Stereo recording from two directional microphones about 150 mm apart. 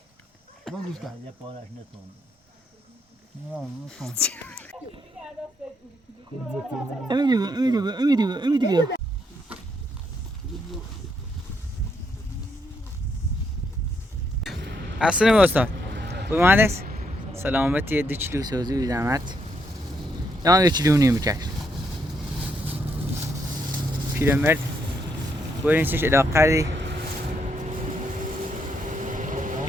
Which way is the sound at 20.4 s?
25° right (ahead or behind).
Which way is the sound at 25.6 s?
10° right (ahead or behind).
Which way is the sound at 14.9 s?
5° right (ahead or behind).